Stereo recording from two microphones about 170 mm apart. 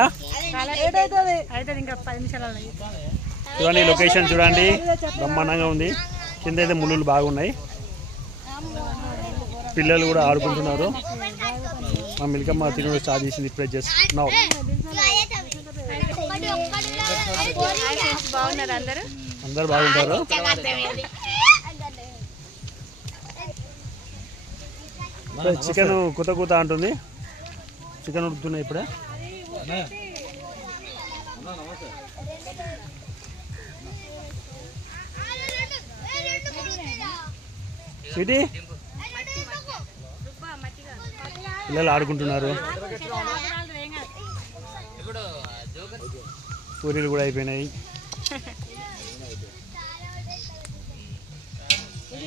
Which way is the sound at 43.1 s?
25° left (ahead or behind).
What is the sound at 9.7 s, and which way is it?
Speech, 10° right (ahead or behind).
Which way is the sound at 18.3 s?
Centre (ahead or behind).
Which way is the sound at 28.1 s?
15° right (ahead or behind).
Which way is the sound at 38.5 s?
5° right (ahead or behind).